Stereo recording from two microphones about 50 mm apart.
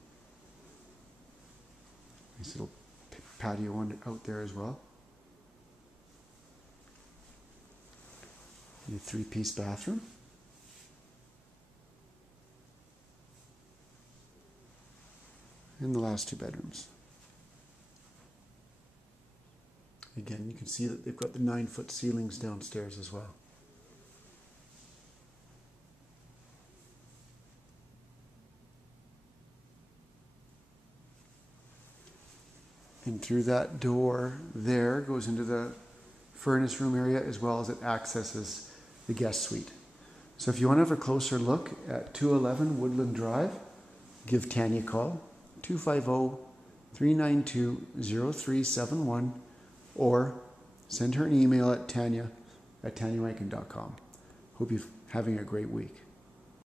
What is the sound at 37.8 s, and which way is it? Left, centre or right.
Speech, centre.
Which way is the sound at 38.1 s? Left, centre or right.
Centre.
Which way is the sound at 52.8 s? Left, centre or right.
Centre.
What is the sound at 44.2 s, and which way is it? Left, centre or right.
Speech, left.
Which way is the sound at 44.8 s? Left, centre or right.
Left.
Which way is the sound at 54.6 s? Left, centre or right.
Left.